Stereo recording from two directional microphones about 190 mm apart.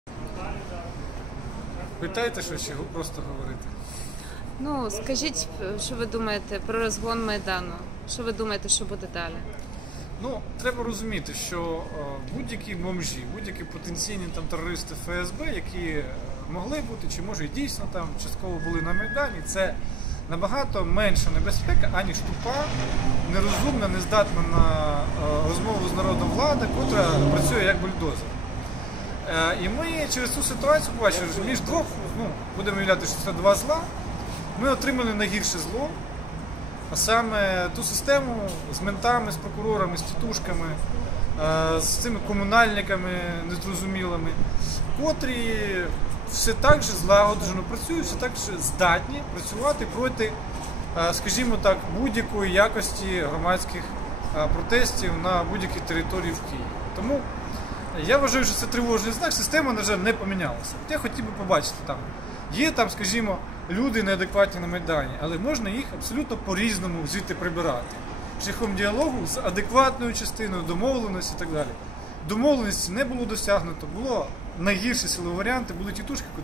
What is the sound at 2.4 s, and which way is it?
Speech, 25° left (ahead or behind).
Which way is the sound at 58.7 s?
10° left (ahead or behind).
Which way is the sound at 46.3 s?
30° left (ahead or behind).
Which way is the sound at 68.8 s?
5° left (ahead or behind).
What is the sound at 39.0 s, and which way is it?
Speech, 5° left (ahead or behind).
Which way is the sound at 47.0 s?
10° left (ahead or behind).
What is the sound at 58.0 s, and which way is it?
Speech, 5° left (ahead or behind).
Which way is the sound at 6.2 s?
5° left (ahead or behind).